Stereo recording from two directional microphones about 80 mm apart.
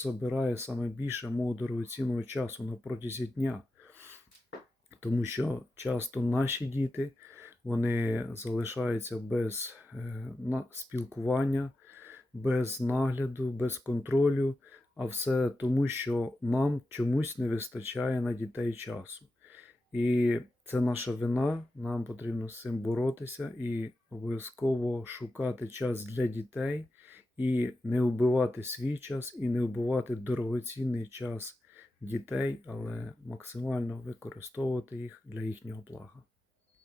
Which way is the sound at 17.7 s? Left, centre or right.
Centre.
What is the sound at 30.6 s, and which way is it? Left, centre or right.
Speech, right.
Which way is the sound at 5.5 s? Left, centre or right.
Right.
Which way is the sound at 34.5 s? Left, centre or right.
Centre.